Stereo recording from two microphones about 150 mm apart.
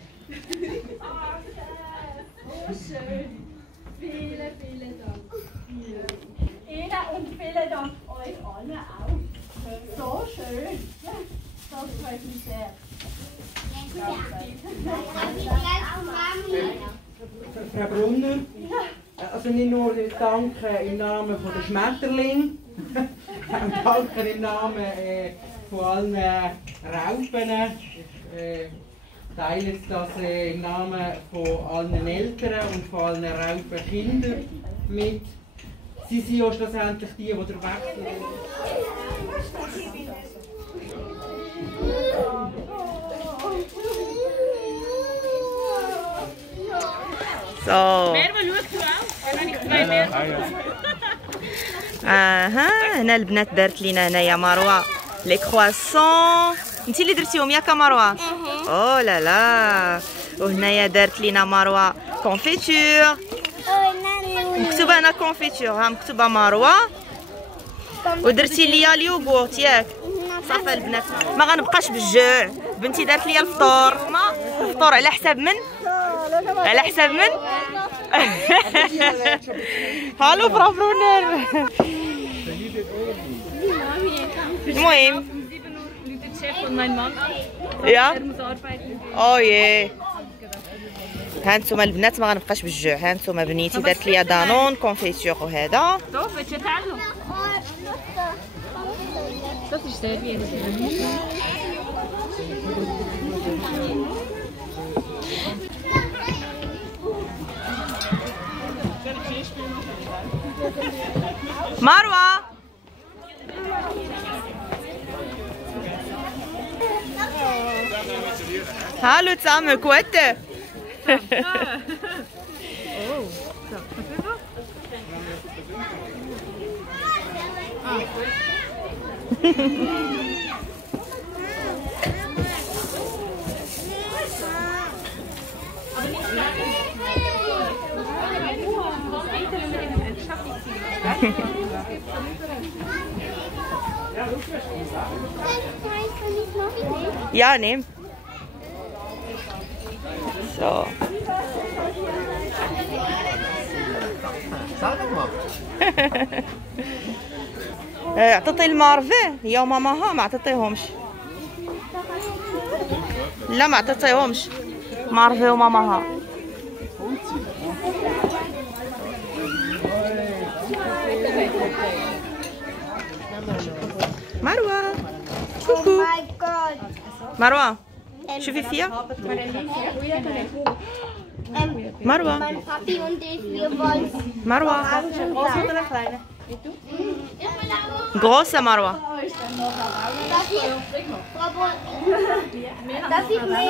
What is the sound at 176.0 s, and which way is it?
Child singing, 15° left (ahead or behind).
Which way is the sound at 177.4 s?
5° right (ahead or behind).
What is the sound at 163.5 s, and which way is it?
Speech, centre (ahead or behind).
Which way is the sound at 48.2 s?
90° right.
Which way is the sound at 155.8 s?
15° right (ahead or behind).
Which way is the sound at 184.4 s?
10° right (ahead or behind).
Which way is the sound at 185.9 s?
5° right (ahead or behind).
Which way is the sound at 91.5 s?
5° right (ahead or behind).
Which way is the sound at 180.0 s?
30° left (ahead or behind).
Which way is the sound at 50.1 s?
15° left (ahead or behind).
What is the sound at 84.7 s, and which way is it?
Speech, 5° left (ahead or behind).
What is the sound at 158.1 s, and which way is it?
Speech, 10° right (ahead or behind).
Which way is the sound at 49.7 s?
Centre (ahead or behind).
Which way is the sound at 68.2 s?
Centre (ahead or behind).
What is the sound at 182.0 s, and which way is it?
A woman's voice, 10° left (ahead or behind).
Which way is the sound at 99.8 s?
35° left (ahead or behind).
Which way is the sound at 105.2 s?
Centre (ahead or behind).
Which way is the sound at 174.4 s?
15° right (ahead or behind).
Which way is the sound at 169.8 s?
90° right.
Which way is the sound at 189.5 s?
15° left (ahead or behind).